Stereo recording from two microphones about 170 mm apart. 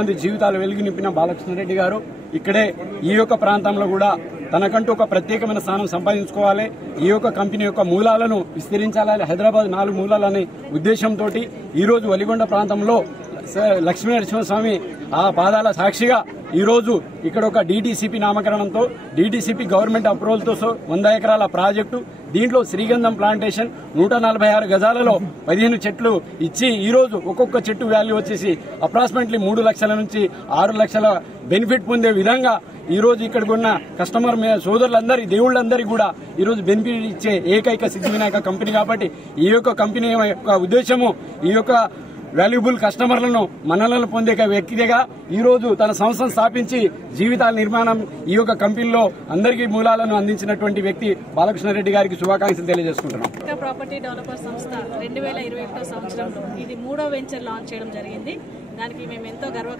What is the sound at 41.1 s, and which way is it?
A man's voice, centre (ahead or behind).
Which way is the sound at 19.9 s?
Centre (ahead or behind).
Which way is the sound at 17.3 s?
Centre (ahead or behind).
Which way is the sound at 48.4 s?
5° right (ahead or behind).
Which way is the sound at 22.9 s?
5° right (ahead or behind).